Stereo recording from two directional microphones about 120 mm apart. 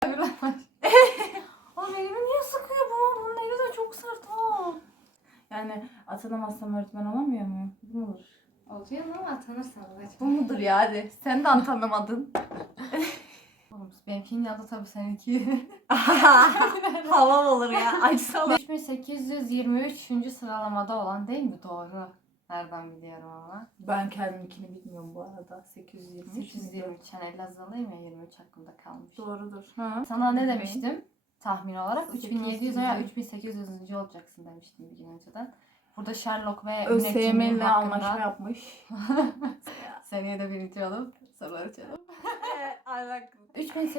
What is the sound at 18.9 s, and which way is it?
A woman's voice, 35° left (ahead or behind).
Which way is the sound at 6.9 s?
10° left (ahead or behind).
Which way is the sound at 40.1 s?
35° left (ahead or behind).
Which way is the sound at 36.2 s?
30° left (ahead or behind).